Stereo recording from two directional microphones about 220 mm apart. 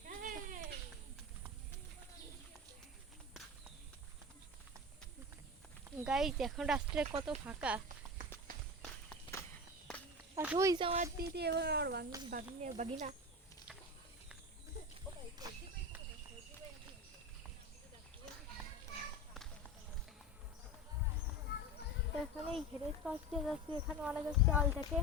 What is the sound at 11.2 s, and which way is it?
Speech, 50° right (ahead or behind).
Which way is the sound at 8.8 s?
5° left (ahead or behind).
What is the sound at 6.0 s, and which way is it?
Speech, centre (ahead or behind).